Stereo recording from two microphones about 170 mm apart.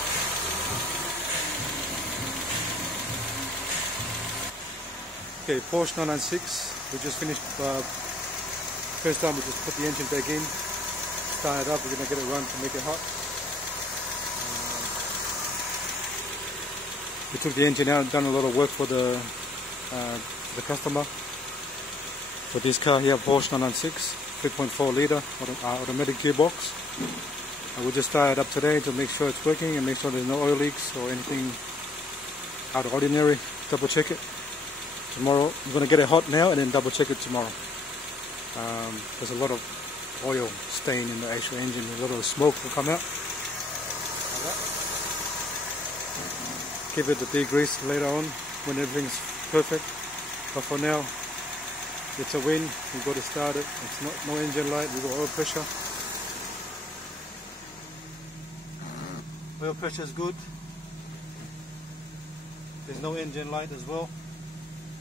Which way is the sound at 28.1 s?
10° left (ahead or behind).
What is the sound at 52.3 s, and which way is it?
Speech, 5° left (ahead or behind).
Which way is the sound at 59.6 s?
25° left (ahead or behind).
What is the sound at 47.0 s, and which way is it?
Speech, 10° left (ahead or behind).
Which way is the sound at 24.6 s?
15° left (ahead or behind).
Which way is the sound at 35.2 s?
25° left (ahead or behind).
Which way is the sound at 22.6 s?
30° left (ahead or behind).